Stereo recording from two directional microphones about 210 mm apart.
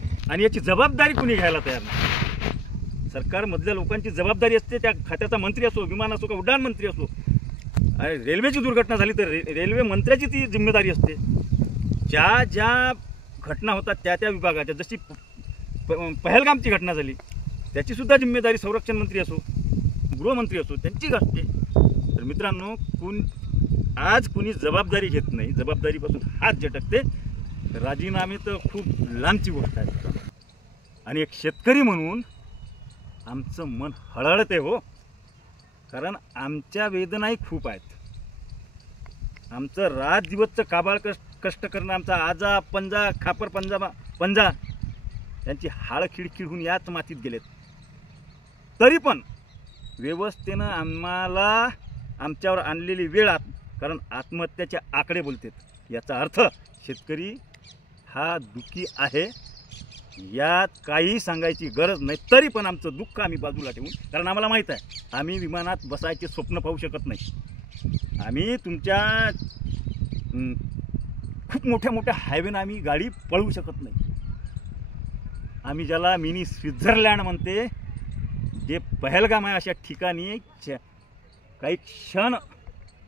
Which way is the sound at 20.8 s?
5° left (ahead or behind).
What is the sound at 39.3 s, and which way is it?
Speech, 10° left (ahead or behind).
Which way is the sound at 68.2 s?
10° left (ahead or behind).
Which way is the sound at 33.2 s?
5° left (ahead or behind).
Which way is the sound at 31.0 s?
5° left (ahead or behind).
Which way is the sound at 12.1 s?
5° left (ahead or behind).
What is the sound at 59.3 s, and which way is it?
Bird, 55° left (ahead or behind).